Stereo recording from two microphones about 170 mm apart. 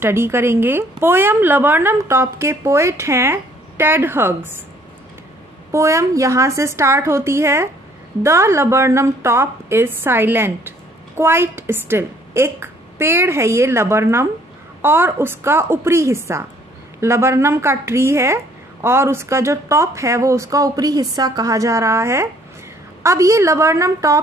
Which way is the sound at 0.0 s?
15° right (ahead or behind).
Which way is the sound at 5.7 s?
15° right (ahead or behind).